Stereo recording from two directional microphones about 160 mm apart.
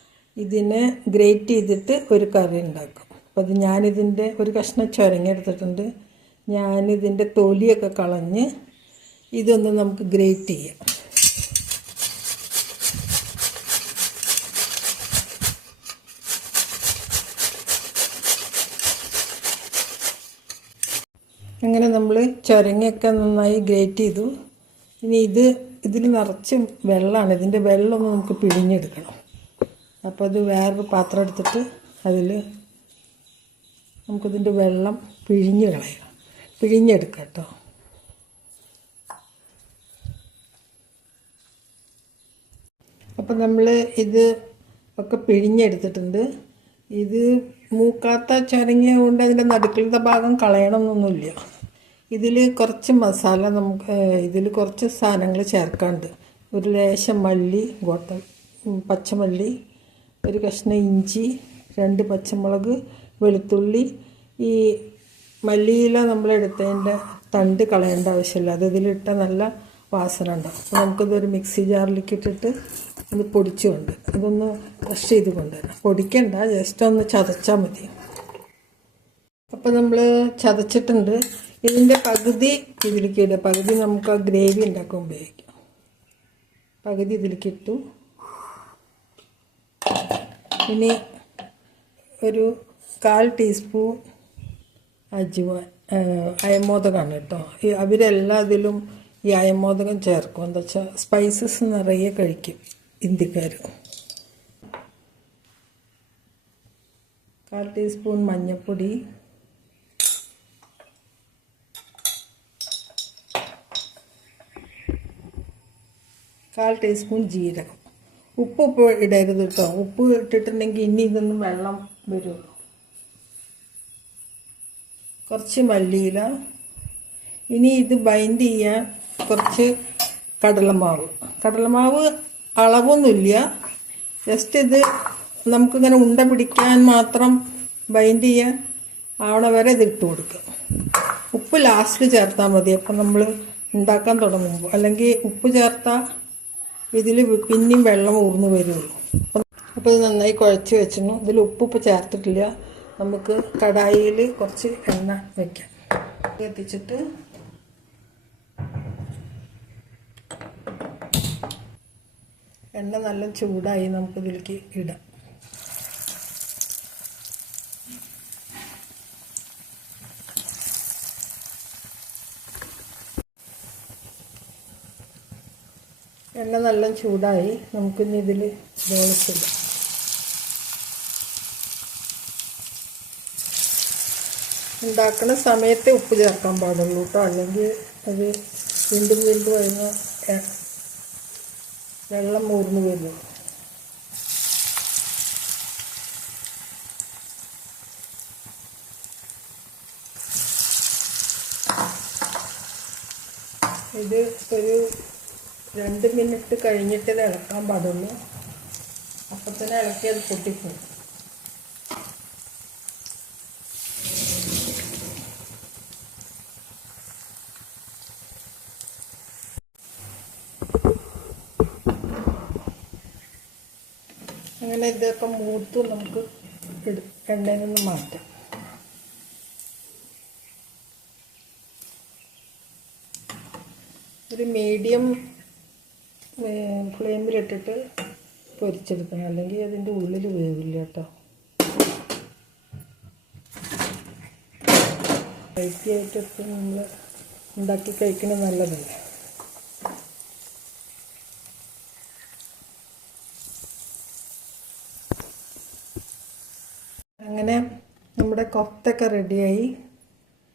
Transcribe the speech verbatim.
ഇതിനെ ഗ്രേറ്റ് ചെയ്തിട്ട് ഒരു കറി ഉണ്ടാക്കും. അപ്പോൾ അത് ഞാനിതിൻ്റെ ഒരു കഷ്ണം ചുരങ്ങ എടുത്തിട്ടുണ്ട്. ഞാനിതിൻ്റെ തൊലിയൊക്കെ കളഞ്ഞ് ഇതൊന്ന് നമുക്ക് ഗ്രേറ്റ് ചെയ്യാം. അങ്ങനെ നമ്മൾ ചുരങ്ങയൊക്കെ നന്നായി ഗ്രേറ്റ് ചെയ്തു. ഇനി ഇത് ഇതിൽ നിറച്ച് വെള്ളമാണ്. ഇതിൻ്റെ വെള്ളം ഒന്ന് നമുക്ക് പിഴിഞ്ഞെടുക്കണം. അപ്പോൾ അത് വേറൊരു പാത്രം എടുത്തിട്ട് അതിൽ നമുക്കിതിൻ്റെ വെള്ളം പിഴിഞ്ഞ് കളയാം, പിഴിഞ്ഞെടുക്കാം കേട്ടോ. അപ്പം നമ്മൾ ഇത് ഒക്കെ പിഴിഞ്ഞെടുത്തിട്ടുണ്ട്. ഇത് മൂക്കാത്ത ചുരങ്ങ കൊണ്ട് അതിൻ്റെ നടുക്കിലത്തെ ഭാഗം കളയണമെന്നൊന്നുമില്ല. ഇതിൽ കുറച്ച് മസാല നമുക്ക് ഇതിൽ കുറച്ച് സാധനങ്ങൾ ചേർക്കാനുണ്ട്. ഒരു ലേശം മല്ലി, ഗോട്ട പച്ചമല്ലി, ഒരു കഷ്ണം ഇഞ്ചി, രണ്ട് പച്ചമുളക്, വെളുത്തുള്ളി. ഈ മല്ലിയില നമ്മളെടുത്തതിൻ്റെ തണ്ട് കളയേണ്ട ആവശ്യമില്ല. അത് ഇതിലിട്ട നല്ല വാസന ഉണ്ടാവും. അപ്പോൾ നമുക്കിതൊരു മിക്സി ജാറിലേക്ക് ഇട്ടിട്ട് ഒന്ന് പൊടിച്ചുകൊണ്ട് അതൊന്ന് ക്രഷ് ചെയ്ത് കൊണ്ടുവരാം. പൊടിക്കണ്ട, ജസ്റ്റ് ഒന്ന് ചതച്ചാൽ മതി. അപ്പോൾ നമ്മൾ ചതച്ചിട്ടുണ്ട്. ഇതിൻ്റെ പകുതി ഇതിലേക്ക് ഇടുക, പകുതി നമുക്ക് ആ ഗ്രേവി ഉണ്ടാക്കാൻ ഉപയോഗിക്കാം. പകുതി ഇതിലേക്ക് ഇട്ടു. ഇനി ഒരു കാൽ ടീസ്പൂൺ അജ്വാൻ അയമോദകമാണ് കേട്ടോ. ഈ അവരെല്ലാം ഇതിലും ഈ അയമോദകം ചേർക്കും. എന്താ വെച്ചാൽ സ്പൈസസ് നിറയെ കഴിക്കും ഇന്ത്യക്കാർ. കാൽ ടീസ്പൂൺ മഞ്ഞൾപ്പൊടി, കാൽ ടീസ്പൂൺ ജീരകം. ഉപ്പ് ഉപ്പ് ഇടരുത് കേട്ടോ. ഉപ്പ് ഇട്ടിട്ടുണ്ടെങ്കിൽ ഇനി ഇതൊന്നും വെള്ളം വരുള്ളൂ. കുറച്ച് മല്ലിയില. ഇനി ഇത് ബൈൻഡ് ചെയ്യാൻ കുറച്ച് കടലമാവ്. കടലമാവ് അളവൊന്നുമില്ല, ജസ്റ്റ് ഇത് നമുക്കിങ്ങനെ ഉണ്ട പിടിക്കാൻ മാത്രം ബൈൻഡ് ചെയ്യാൻ ആവണ വരെ ഇത് ഇട്ട് കൊടുക്കുക. ഉപ്പ് ലാസ്റ്റിൽ ചേർത്താൽ മതി. അപ്പം നമ്മൾ ഉണ്ടാക്കാൻ തുടങ്ങുമ്പോൾ, അല്ലെങ്കിൽ ഉപ്പ് ചേർത്താൽ ഇതിൽ പിന്നെയും വെള്ളം ഊർന്നു വരുള്ളൂ. അപ്പോൾ ഇത് നന്നായി കുഴച്ച് വെച്ചിരുന്നു. ഇതിൽ ഉപ്പ് ചേർത്തിട്ടില്ല. നമുക്ക് കടായിയിൽ കുറച്ച് എണ്ണ വയ്ക്കാം. എത്തിച്ചിട്ട് എണ്ണ നല്ല ചൂടായി, നമുക്കിതിലേക്ക് ഇടാം. എണ്ണ നല്ല ചൂടായി, നമുക്കിനി ഇതിൽ ബോൾസിടാം. ഉണ്ടാക്കുന്ന സമയത്ത് ഉപ്പ് ചേർക്കാൻ പാടുള്ളൂ കേട്ടോ, അല്ലെങ്കിൽ അത് വീണ്ടും വീണ്ടും അതിന് വെള്ളം ഊർന്നു വരുന്നു. ഇത് ഒരു രണ്ട് മിനിറ്റ് കഴിഞ്ഞിട്ട് ഇത് ഇളക്കാൻ പാടുള്ളൂ. അപ്പം തന്നെ ഇളക്കി അത് പൊട്ടിപ്പോകും. അങ്ങനെ ഇതൊക്കെ മൂത്ത് നമുക്ക് എണ്ണയിൽ നിന്ന് മാറ്റാം. ഒരു മീഡിയം ഫ്ലെയിമിലിട്ടിട്ട് പൊരിച്ചെടുക്കണം, അല്ലെങ്കിൽ അതിൻ്റെ ഉള്ളിൽ വേവില്ല കേട്ടോ. ഹെൽത്തി ആയിട്ടൊക്കെ നമ്മൾ ഉണ്ടാക്കി കഴിക്കുന്നത് നല്ലതല്ലേ. അങ്ങനെ നമ്മുടെ കൊത്തൊക്കെ റെഡിയായി.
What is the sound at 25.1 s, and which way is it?
A woman's voice, 40° right (ahead or behind).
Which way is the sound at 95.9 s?
45° right (ahead or behind).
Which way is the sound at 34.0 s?
40° right (ahead or behind).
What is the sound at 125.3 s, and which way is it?
A woman's voice, 50° right (ahead or behind).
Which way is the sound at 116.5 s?
50° right (ahead or behind).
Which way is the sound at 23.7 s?
40° right (ahead or behind).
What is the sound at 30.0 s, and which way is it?
A woman's voice, 40° right (ahead or behind).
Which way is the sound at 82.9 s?
35° right (ahead or behind).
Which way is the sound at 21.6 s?
40° right (ahead or behind).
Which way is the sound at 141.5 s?
45° right (ahead or behind).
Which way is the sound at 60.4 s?
35° right (ahead or behind).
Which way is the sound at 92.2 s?
50° right (ahead or behind).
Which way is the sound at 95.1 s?
35° right (ahead or behind).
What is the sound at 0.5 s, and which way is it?
A woman's voice, 35° right (ahead or behind).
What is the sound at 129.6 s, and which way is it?
Speech, 35° right (ahead or behind).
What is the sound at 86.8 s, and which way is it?
Speech, 30° right (ahead or behind).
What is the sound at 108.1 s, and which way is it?
Speech, 55° right (ahead or behind).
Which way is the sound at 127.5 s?
45° right (ahead or behind).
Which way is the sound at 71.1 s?
40° right (ahead or behind).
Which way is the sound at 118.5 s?
50° right (ahead or behind).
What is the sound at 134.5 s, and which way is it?
A woman's voice, 40° right (ahead or behind).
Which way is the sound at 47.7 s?
40° right (ahead or behind).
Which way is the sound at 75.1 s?
45° right (ahead or behind).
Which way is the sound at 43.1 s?
40° right (ahead or behind).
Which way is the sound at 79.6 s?
35° right (ahead or behind).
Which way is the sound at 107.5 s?
60° right (ahead or behind).